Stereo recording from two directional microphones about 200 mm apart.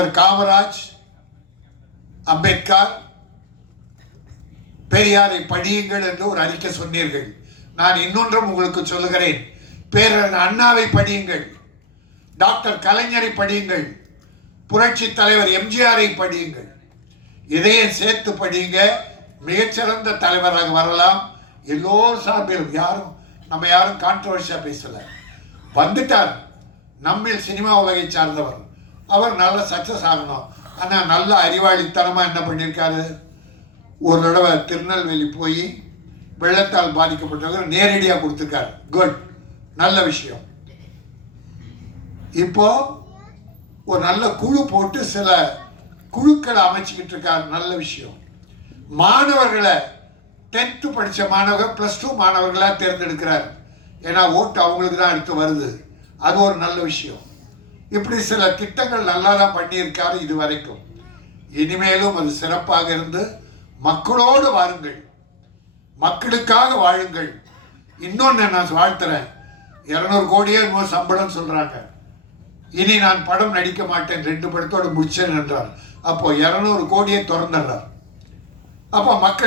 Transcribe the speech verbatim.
காமராஜ், அம்பேத்கர், பெரியாரை படியுங்கள் என்று ஒரு அறிக்கை சொன்னீர்கள். நான் இன்னொன்றும் உங்களுக்கு சொல்லுகிறேன். பேரறிஞர் அண்ணாவை படியுங்கள், டாக்டர் கலைஞரை படியுங்கள், புரட்சி தலைவர் எம்ஜிஆரை படியுங்கள். இதையும் சேர்த்து படியுங்க. மிகச்சிறந்த தலைவராக வரலாம். எல்லோரும் சார்பிலும் யாரும் நம்ம யாரும் கான்ட்ரோவர்சியா பேசல. வந்துட்டார், நம்மில் சினிமா உலகை சார்ந்தவர், அவர் நல்ல சக்சஸ் ஆகணும். ஆனால் நல்ல அறிவாளித்தனமாக என்ன பண்ணியிருக்காரு, ஒரு தடவை திருநெல்வேலி போய் வெள்ளத்தால் பாதிக்கப்பட்டவர்கள் நேரடியாக கொடுத்துருக்காரு. குட், நல்ல விஷயம். இப்போ ஒரு நல்ல குழு போட்டு சில குழுக்களை அமைச்சுக்கிட்டு இருக்காரு. நல்ல விஷயம். மாணவர்களை டென்த்து படித்த மாணவர்கள் ப்ளஸ் டூ மாணவர்களாக தேர்ந்தெடுக்கிறார். ஏன்னா ஓட்டு அவங்களுக்கு தான் எடுத்து வருது. அது ஒரு நல்ல விஷயம். இப்படி சில திட்டங்கள் நல்லா தான் பண்ணியிருக்காரு இது வரைக்கும். இனிமேலும் அது சிறப்பாக இருந்து மக்களோடு வாருங்கள், மக்களுக்காக வாழுங்கள். இன்னொன்று நான் வாழ்த்துறேன், இரநூறு கோடியே சம்பளம் சொல்றாங்க. இனி நான் படம் நடிக்க மாட்டேன், ரெண்டு படத்தோடு முடிச்சேன் என்றார். அப்போ இருநூறு கோடியை திறந்துடுறார். அப்போ மக்கள்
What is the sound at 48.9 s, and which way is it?
A man's voice, 55° right (ahead or behind).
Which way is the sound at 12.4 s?
55° right (ahead or behind).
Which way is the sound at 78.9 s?
55° right (ahead or behind).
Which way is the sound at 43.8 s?
55° right (ahead or behind).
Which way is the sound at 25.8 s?
55° right (ahead or behind).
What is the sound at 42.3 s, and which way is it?
Speech, 55° right (ahead or behind).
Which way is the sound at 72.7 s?
55° right (ahead or behind).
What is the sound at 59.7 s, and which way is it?
A man's voice, 55° right (ahead or behind).